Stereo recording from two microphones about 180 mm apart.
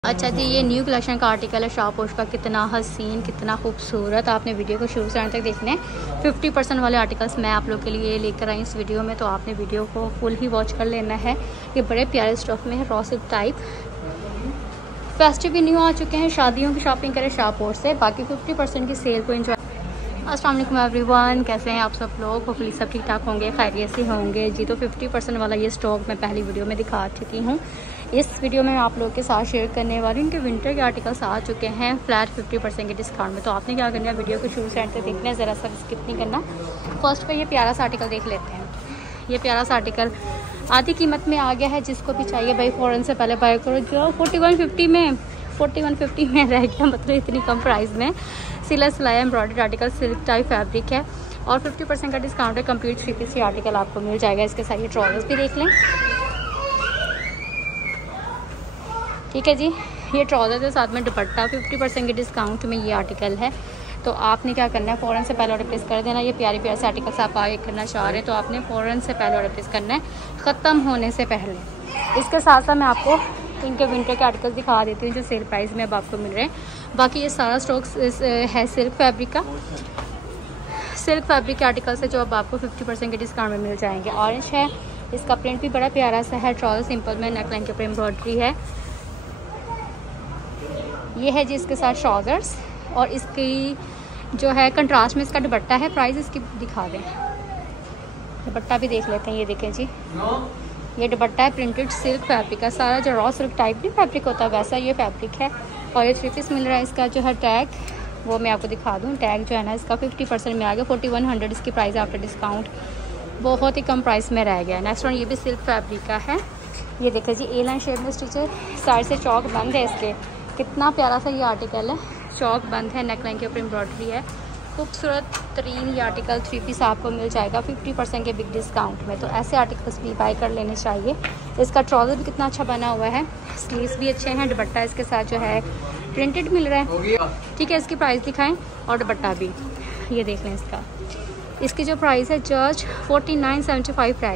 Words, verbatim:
अच्छा जी, ये new collection का आर्टिकल है शाहपोश का। कितना हसीन, कितना खूबसूरत। आपने वीडियो को शुरू से अंत तक देखना है। फिफ्टी परसेंट वाले आर्टिकल्स मैं आप लोग के लिए लेकर आई इस वीडियो में, तो आपने वीडियो को फुल ही वॉच कर लेना है। ये बड़े प्यारे स्टफ में है, रॉ सिल्क टाइप। फेस्टिव भी न्यू आ चुके हैं, शादियों की शॉपिंग करें शाहपोश से। बाकी फिफ्टी परसेंट की सेल को एंजॉय। अस्सलाम वालेकुम एवरीवन, कैसे हैं आप सब लोग? होपफुली सब ठीक ठाक होंगे, खैरियत से होंगे जी। तो फिफ्टी परसेंट वाला ये स्टॉक मैं पहली वीडियो में दिखा चुकी हूँ। इस वीडियो में आप लोगों के साथ शेयर करने वाली हूँ कि विंटर के आर्टिकल्स आ चुके हैं फ्लैट फिफ्टी परसेंट के डिस्काउंट में। तो आपने क्या करना है, वीडियो को शुरू से एंड तक देखना है, ज़रा सा स्किप नहीं करना। फर्स्ट पे ये प्यारा सा आर्टिकल देख लेते हैं। ये प्यारा सा आर्टिकल आधी कीमत में आ गया है। जिसको भी चाहिए भाई फ़ौरन से पहले बाय करो। जो फोर्टी वन फिफ्टी में फोर्टी वन फिफ्टी में रह गया, मतलब इतनी कम प्राइस में। सिला सिलाया embroidered article, silk type fabric है और फिफ्टी परसेंट का डिस्काउंट है। कंप्लीट थ्री पीस आर्टिकल आपको मिल जाएगा। इसके साथ ये ट्राउजर्स भी देख लें, ठीक है जी। ये ट्राउजर के साथ में दुपट्टा, फिफ्टी परसेंट के डिस्काउंट में ये आर्टिकल है। तो आपने क्या करना है, फ़ौरन से पहले ऑर्डर प्लेस कर देना। ये प्यारे प्यारे से आर्टिकल्स आप आगे करना चाह रहे हैं तो आपने फ़ौरन से पहले ऑर्डर प्लेस करना है, ख़त्म होने से पहले। इसके साथ साथ मैं आपको इनके विंटर के आर्टिकल्स दिखा देती हूँ जो सेल प्राइस में अब आपको मिल रहे हैं। बाकी ये सारा स्टॉक है सिल्क फैब्रिक का। सिल्क फैब्रिक के आर्टिकल्स है जो अब आपको फिफ्टी परसेंट के डिस्काउंट में मिल जाएंगे। ऑरेंज है, इसका प्रिंट भी बड़ा प्यारा सा है। ट्राउजर सिंपल में, नेकलाइन के ऊपर एम्ब्रॉयडरी है। ये है जी इसके साथ ट्राउजर्स और इसकी जो है कंट्रास्ट में इसका दुपट्टा है। प्राइस इसकी दिखा दें, दुपट्टा भी देख लेते हैं। ये देखें जी, ये दुपट्टा है प्रिंटेड सिल्क फैब्रिक का। सारा जो रॉ सिल्क टाइप भी फैब्रिक होता है वैसा ये फैब्रिक है। और ये थ्री पीस मिल रहा है। इसका जो है टैग वो मैं आपको दिखा दूँ। टैग जो है ना इसका फिफ्टी परसेंट में आ गया। फोर्टी वन हंड्रेड इसकी प्राइस आफ्टर डिस्काउंट, बहुत ही कम प्राइस में रह गया। नेक्स्ट वन ये भी सिल्क फैब्रिक का है। ये देखें जी, ए लाइन शेप में स्टिचर, साइड से चौक बंद है इसके। कितना प्यारा सा ये आर्टिकल है, चौक बंद है, नेकलाइन के ऊपर एम्ब्रॉयडरी है। खूबसूरत तरीन ये आर्टिकल थ्री पीस आपको मिल जाएगा फिफ्टी परसेंट के बिग डिस्काउंट में। तो ऐसे आर्टिकल्स भी बाय कर लेने चाहिए। इसका ट्राउज़र भी कितना अच्छा बना हुआ है, स्लीव्स भी अच्छे हैं, दुपट्टा इसके साथ जो है प्रिंटेड मिल रहा है, ठीक है। इसकी प्राइस दिखाएं और दुपट्टा भी ये देख लें। इसका इसकी जो प्राइस है just forty nine seventy five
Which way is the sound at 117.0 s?
15° left (ahead or behind).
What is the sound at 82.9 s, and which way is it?
A woman's voice, 5° left (ahead or behind).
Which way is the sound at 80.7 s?
Centre (ahead or behind).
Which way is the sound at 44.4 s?
Centre (ahead or behind).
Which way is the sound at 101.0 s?
5° left (ahead or behind).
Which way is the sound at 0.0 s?
Centre (ahead or behind).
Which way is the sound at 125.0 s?
Centre (ahead or behind).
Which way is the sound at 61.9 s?
5° left (ahead or behind).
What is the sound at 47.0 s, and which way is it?
Speech, 10° right (ahead or behind).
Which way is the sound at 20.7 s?
5° left (ahead or behind).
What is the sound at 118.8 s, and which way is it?
A woman's voice, 5° left (ahead or behind).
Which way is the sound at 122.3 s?
5° left (ahead or behind).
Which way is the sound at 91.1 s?
Centre (ahead or behind).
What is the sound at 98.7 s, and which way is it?
A woman's voice, centre (ahead or behind).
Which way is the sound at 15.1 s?
Centre (ahead or behind).